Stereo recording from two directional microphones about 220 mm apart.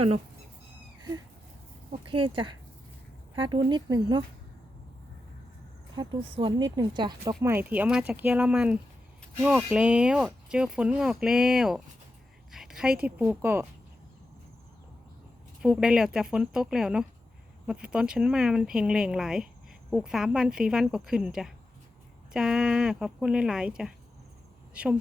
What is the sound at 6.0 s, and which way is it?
Speech, 20° right (ahead or behind).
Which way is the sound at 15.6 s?
5° right (ahead or behind).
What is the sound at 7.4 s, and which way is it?
Speech, 10° right (ahead or behind).